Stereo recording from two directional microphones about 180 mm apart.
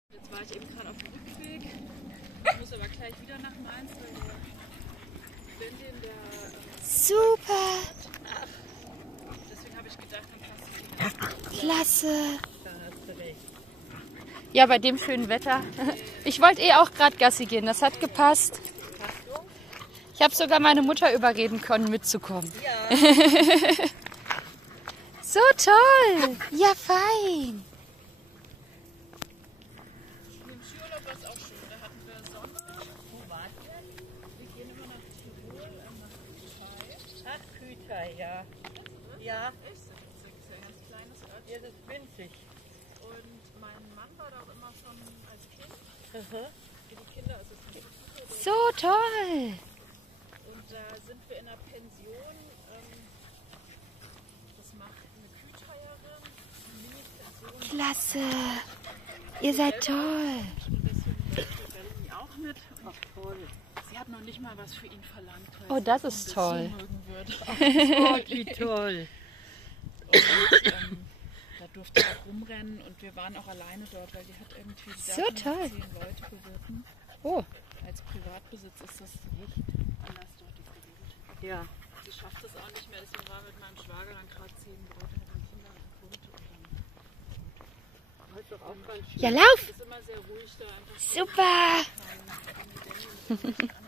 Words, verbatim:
Jetzt war ich eben gerade auf dem Rückweg. Ich muss aber gleich wieder nach Mainz, weil der Studentin der... Super! Ach, deswegen habe ich gedacht, dann passt es. Klasse! Da hast du recht. Ja, bei dem schönen Wetter. Ich wollte eh auch gerade Gassi gehen, das hat gepasst. Ich habe sogar meine Mutter überreden können, mitzukommen. Ja. So toll! Ja, fein! Im Skiurlaub war es auch schön. Da hatten wir Sonne. Wo wart ihr? Wir gehen immer nach Tirol, nach Kütai. Ach, Kütai, ja. Ja. Ist das ist ein ganz kleines Ort. Ja, das ist winzig. Und mein Mann war da auch immer schon als Kind. Für die Kinder ist es nicht so toll! Und da sind wir in einer Pension. Das macht eine Kütaierin, eine Mini-Pension. Klasse! Ihr seid toll! Deswegen auch mit. Ach, toll. Sie hat noch nicht mal was für ihn verlangt. Oh, das ist toll! Ach, Gott, wie toll! Und, ähm, da durfte er rumrennen und wir waren auch alleine dort, weil die hat irgendwie so toll. zehn Leute bewirten. Oh. Als Privatbesitz ist das echt anders dort geregelt. Ja. Sie schafft es auch nicht mehr, deswegen war mit meinem Schwager dann gerade zehn Leute mit den Kindern und Hund und dann. Das ist doch auch ganz schön. Ja, lauf! Es ist immer sehr ruhig da einfach. Super!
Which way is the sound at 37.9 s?
40° right (ahead or behind).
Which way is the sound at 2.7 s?
55° left (ahead or behind).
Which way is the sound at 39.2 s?
30° right (ahead or behind).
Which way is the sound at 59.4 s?
10° left (ahead or behind).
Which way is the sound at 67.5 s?
Centre (ahead or behind).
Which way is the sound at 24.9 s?
Centre (ahead or behind).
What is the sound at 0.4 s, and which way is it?
Speech, 40° left (ahead or behind).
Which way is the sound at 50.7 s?
40° right (ahead or behind).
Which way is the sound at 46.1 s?
40° right (ahead or behind).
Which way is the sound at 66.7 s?
35° left (ahead or behind).